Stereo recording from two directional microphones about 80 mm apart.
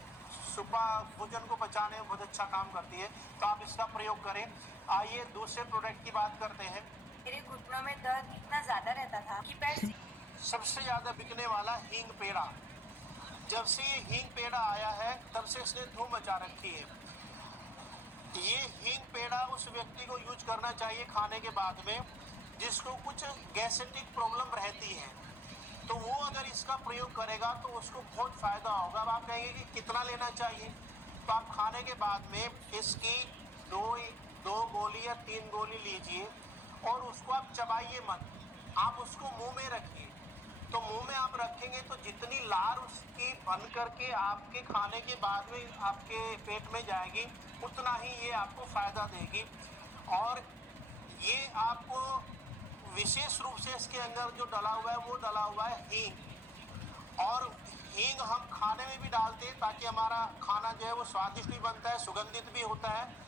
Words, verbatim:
सुपा वजन को बचाने में बहुत अच्छा काम करती है, तो आप इसका प्रयोग करें। आइए दूसरे प्रोडक्ट की बात करते हैं। मेरे घुटनों में दर्द इतना ज्यादा रहता था कि पैर सबसे ज्यादा बिकने वाला हींग पेड़ा। जब से ये हींग पेड़ा आया है तब से इसने धूम मचा रखी है। ये हींग पेड़ा उस व्यक्ति को यूज करना चाहिए खाने के बाद में जिसको कुछ गैस्ट्रिक प्रॉब्लम रहती है, तो वो अगर इसका प्रयोग करेगा तो उसको बहुत फ़ायदा होगा। अब आप कहेंगे कि कितना लेना चाहिए, तो आप खाने के बाद में इसकी दो दो गोली या तीन गोली लीजिए और उसको आप चबाइए मत, आप उसको मुंह में रखिए। तो मुंह में आप रखेंगे तो जितनी लार उसकी बन करके आपके खाने के बाद में आपके पेट में जाएगी उतना ही ये आपको फ़ायदा देगी। और ये आपको विशेष रूप से इसके अंदर जो डला हुआ है वो डला हुआ है हींग, और हींग हम खाने में भी डालते हैं ताकि हमारा खाना जो है वो स्वादिष्ट भी बनता है, सुगंधित भी होता है।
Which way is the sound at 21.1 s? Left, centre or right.
Right.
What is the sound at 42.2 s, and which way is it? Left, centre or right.
Vehicle, right.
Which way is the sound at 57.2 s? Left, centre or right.
Right.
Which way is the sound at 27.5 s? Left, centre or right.
Left.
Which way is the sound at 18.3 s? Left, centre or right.
Right.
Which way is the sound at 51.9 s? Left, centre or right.
Right.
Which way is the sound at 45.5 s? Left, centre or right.
Centre.